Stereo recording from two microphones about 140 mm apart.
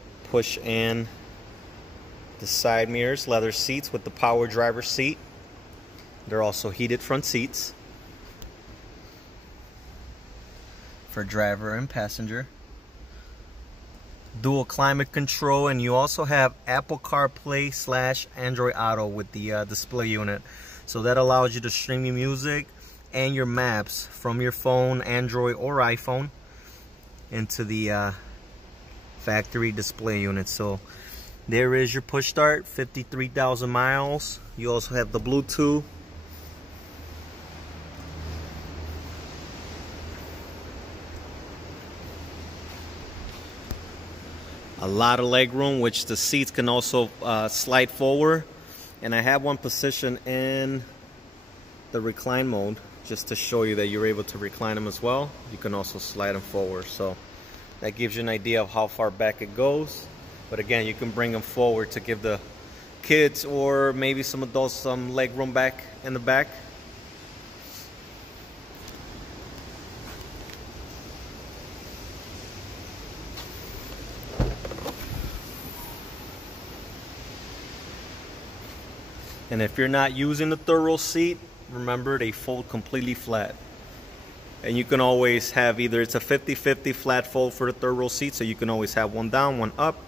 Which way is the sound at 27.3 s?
20° right (ahead or behind).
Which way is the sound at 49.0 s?
20° left (ahead or behind).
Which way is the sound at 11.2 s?
Centre (ahead or behind).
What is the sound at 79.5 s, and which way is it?
Speech, 5° left (ahead or behind).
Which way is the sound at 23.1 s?
15° right (ahead or behind).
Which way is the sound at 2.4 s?
Centre (ahead or behind).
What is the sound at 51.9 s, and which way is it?
A man's voice, 25° left (ahead or behind).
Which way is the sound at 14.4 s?
15° right (ahead or behind).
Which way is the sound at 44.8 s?
Centre (ahead or behind).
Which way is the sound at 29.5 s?
20° right (ahead or behind).